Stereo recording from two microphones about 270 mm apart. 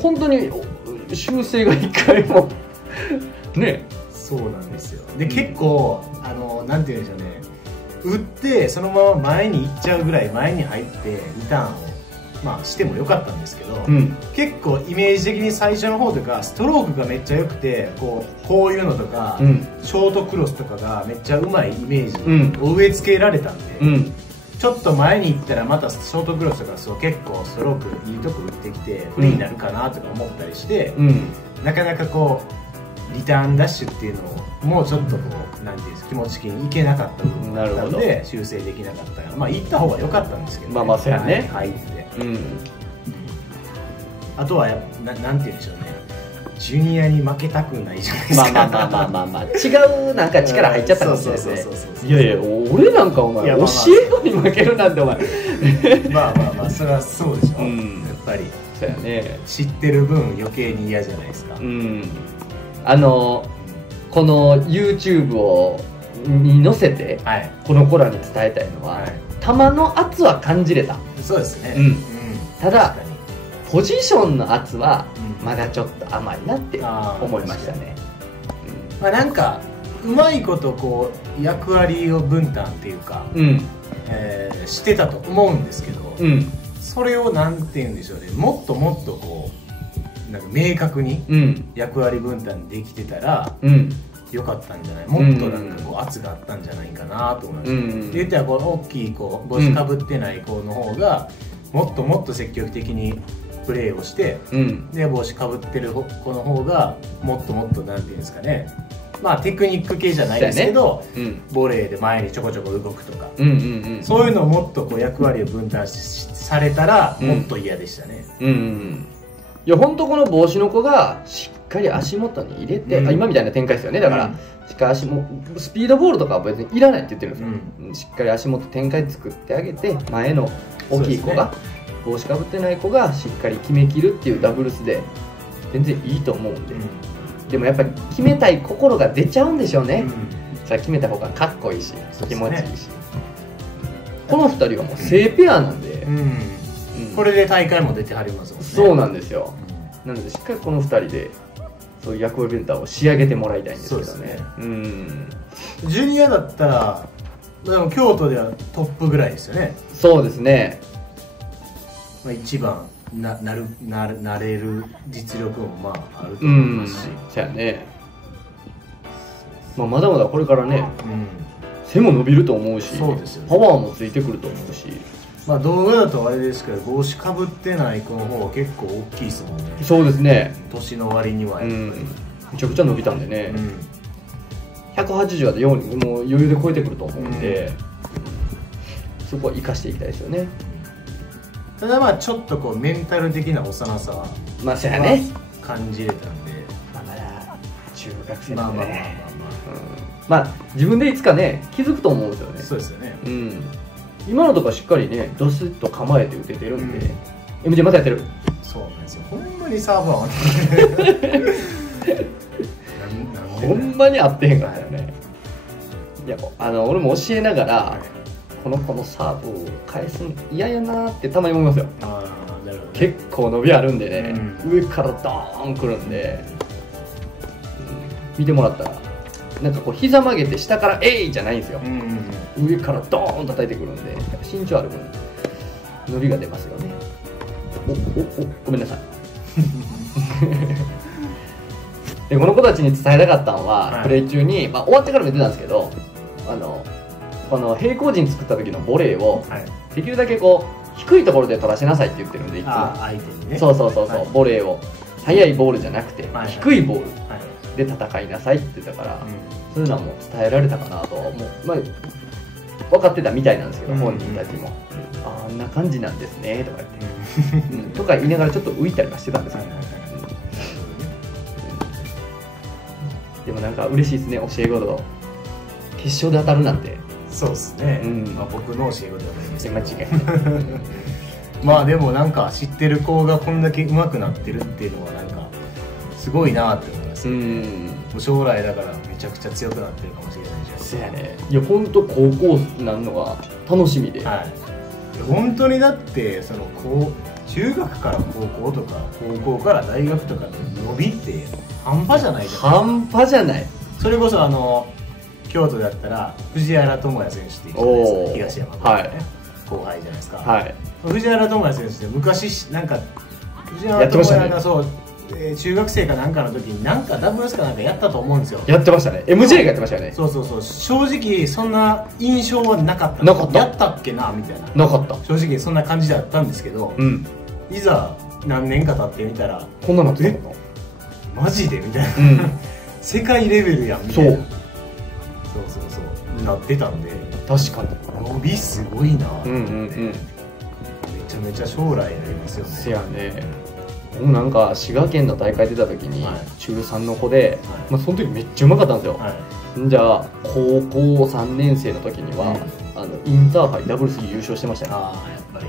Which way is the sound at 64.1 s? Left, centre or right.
Centre.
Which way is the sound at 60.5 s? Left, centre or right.
Left.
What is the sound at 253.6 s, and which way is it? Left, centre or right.
Speech, centre.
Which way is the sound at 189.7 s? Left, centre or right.
Centre.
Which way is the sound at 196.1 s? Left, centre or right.
Centre.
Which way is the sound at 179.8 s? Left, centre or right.
Centre.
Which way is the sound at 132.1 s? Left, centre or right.
Centre.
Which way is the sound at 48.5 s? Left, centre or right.
Centre.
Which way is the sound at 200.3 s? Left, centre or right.
Centre.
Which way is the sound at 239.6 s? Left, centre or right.
Centre.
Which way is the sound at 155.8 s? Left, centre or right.
Left.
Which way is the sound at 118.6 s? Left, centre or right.
Centre.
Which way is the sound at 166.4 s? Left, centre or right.
Centre.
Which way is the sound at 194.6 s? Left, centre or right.
Centre.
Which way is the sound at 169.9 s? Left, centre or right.
Centre.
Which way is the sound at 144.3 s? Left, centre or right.
Centre.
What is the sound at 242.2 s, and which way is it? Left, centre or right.
Speech, centre.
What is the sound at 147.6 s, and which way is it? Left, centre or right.
Speech, centre.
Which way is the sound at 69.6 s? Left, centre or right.
Centre.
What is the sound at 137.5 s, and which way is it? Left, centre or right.
Speech, centre.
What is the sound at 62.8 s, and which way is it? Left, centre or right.
Speech, centre.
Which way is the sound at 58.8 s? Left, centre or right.
Centre.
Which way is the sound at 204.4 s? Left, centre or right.
Centre.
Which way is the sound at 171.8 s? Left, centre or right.
Centre.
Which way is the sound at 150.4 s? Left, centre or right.
Centre.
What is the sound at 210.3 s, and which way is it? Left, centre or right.
Speech, centre.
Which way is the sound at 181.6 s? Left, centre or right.
Centre.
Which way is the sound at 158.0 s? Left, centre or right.
Centre.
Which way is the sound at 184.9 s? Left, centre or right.
Centre.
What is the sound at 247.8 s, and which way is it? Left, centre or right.
Speech, centre.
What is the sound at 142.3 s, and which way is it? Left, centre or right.
Speech, centre.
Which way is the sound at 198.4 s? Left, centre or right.
Centre.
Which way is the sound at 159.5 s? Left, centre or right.
Centre.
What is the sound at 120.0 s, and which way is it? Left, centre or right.
Speech, centre.